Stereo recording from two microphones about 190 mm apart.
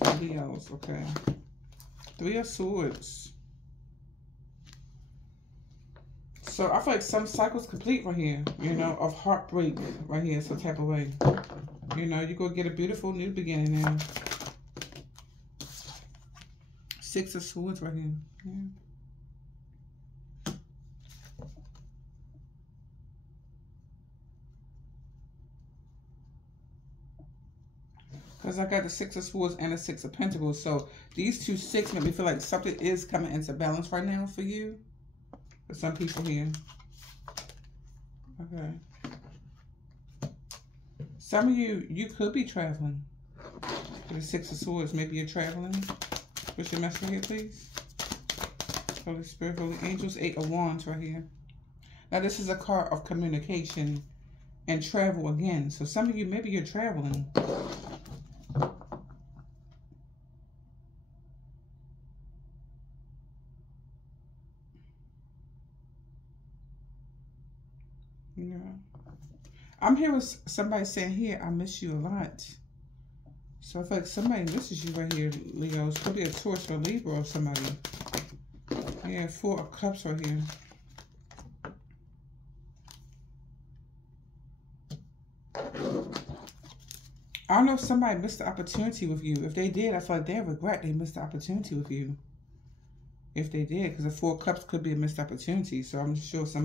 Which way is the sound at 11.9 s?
35° left (ahead or behind).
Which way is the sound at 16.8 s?
40° left (ahead or behind).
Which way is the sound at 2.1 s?
35° left (ahead or behind).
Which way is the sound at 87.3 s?
35° left (ahead or behind).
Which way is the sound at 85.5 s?
15° left (ahead or behind).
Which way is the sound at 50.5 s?
35° left (ahead or behind).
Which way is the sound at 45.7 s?
20° left (ahead or behind).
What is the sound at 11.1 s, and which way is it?
Speech, 20° left (ahead or behind).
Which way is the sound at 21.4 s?
25° left (ahead or behind).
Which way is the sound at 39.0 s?
5° left (ahead or behind).